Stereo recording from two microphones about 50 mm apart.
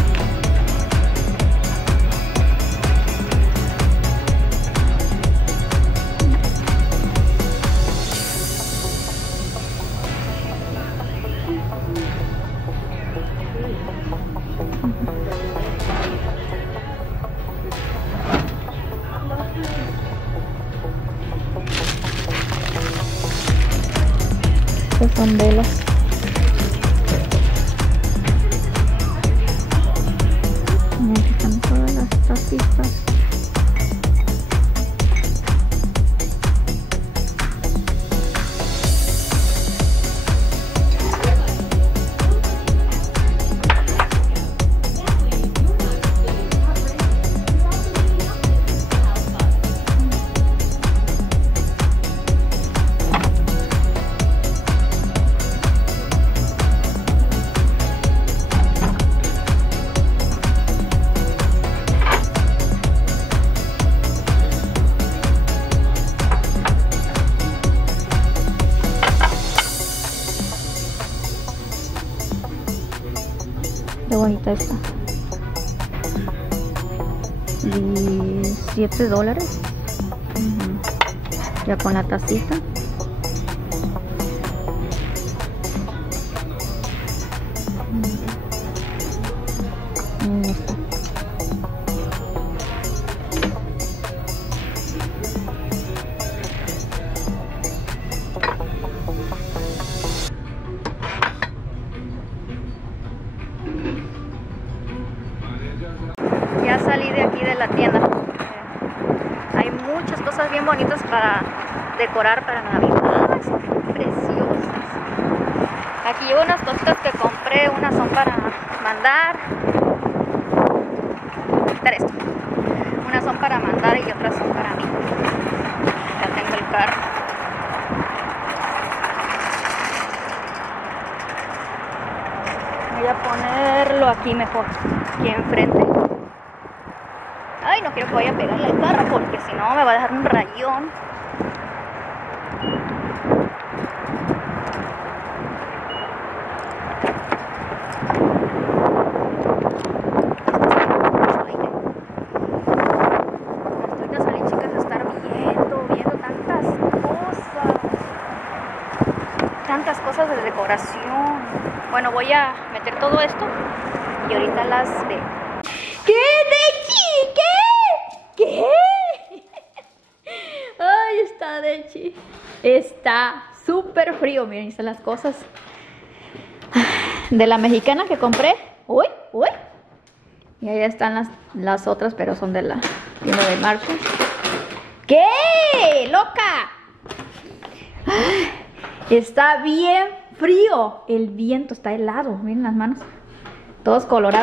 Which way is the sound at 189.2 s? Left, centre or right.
Centre.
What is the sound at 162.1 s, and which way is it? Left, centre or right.
Speech, left.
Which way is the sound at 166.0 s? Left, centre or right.
Centre.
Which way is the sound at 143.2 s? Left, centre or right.
Right.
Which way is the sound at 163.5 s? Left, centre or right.
Right.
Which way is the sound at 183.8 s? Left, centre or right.
Right.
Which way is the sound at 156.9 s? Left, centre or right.
Right.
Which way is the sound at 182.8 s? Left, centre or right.
Right.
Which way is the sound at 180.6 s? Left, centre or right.
Centre.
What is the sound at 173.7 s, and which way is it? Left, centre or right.
A woman's voice, right.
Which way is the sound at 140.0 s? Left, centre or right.
Right.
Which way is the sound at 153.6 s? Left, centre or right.
Right.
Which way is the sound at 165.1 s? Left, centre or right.
Right.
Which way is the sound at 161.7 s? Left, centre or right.
Right.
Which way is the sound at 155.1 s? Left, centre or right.
Centre.